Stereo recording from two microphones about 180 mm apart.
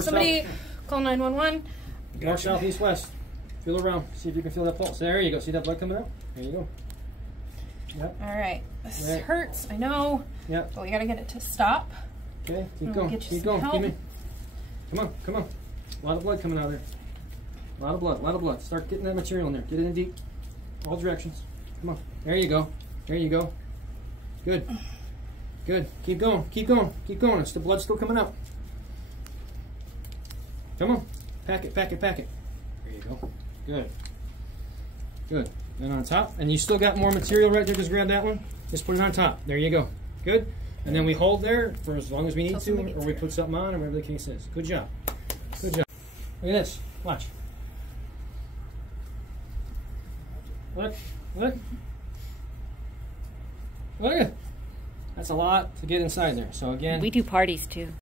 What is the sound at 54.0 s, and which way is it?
Speech, 55° right (ahead or behind).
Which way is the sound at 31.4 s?
90° right.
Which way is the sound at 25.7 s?
90° right.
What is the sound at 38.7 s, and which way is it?
Speech, 75° right (ahead or behind).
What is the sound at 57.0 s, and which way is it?
Speech, 5° right (ahead or behind).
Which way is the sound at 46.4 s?
30° right (ahead or behind).